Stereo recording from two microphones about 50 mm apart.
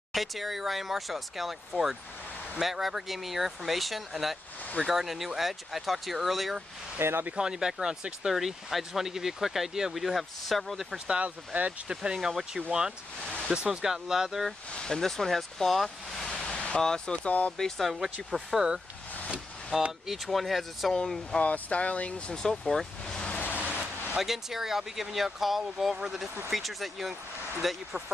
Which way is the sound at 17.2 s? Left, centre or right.
Left.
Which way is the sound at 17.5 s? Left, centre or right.
Centre.